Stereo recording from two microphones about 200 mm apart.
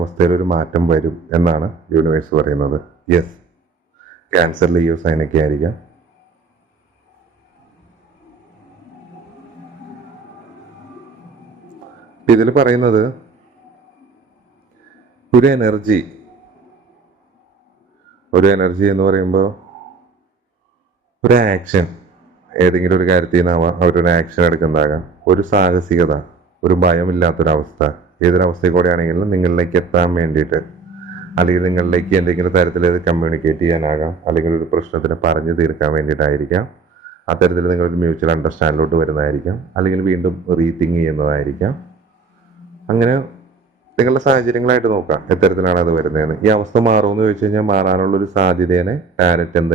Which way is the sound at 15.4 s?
45° right (ahead or behind).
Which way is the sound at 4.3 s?
40° right (ahead or behind).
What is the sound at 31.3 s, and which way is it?
A man's voice, 40° right (ahead or behind).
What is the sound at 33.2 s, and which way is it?
Speech, 30° right (ahead or behind).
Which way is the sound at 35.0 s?
45° right (ahead or behind).